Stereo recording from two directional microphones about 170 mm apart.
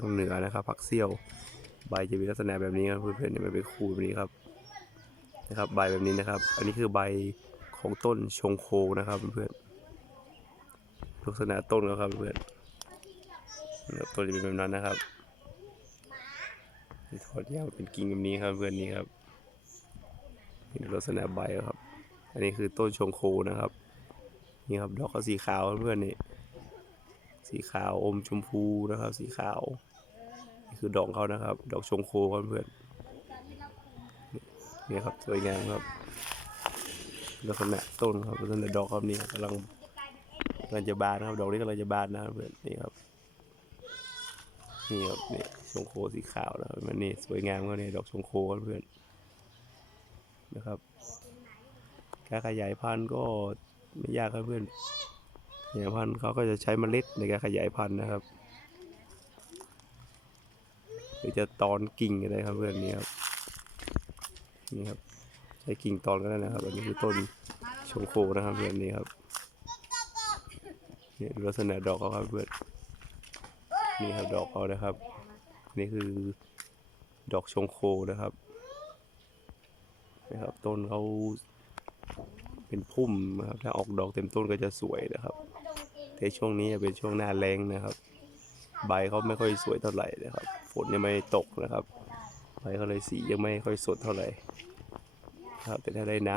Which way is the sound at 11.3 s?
15° right (ahead or behind).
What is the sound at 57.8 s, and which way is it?
Speech, 20° right (ahead or behind).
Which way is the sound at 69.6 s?
50° left (ahead or behind).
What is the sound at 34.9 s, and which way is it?
Speech, 15° right (ahead or behind).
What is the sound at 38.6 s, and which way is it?
Speech, 10° right (ahead or behind).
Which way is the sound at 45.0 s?
10° right (ahead or behind).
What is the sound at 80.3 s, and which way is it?
Speech, 10° right (ahead or behind).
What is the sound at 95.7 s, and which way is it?
Speech, 15° right (ahead or behind).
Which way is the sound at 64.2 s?
15° right (ahead or behind).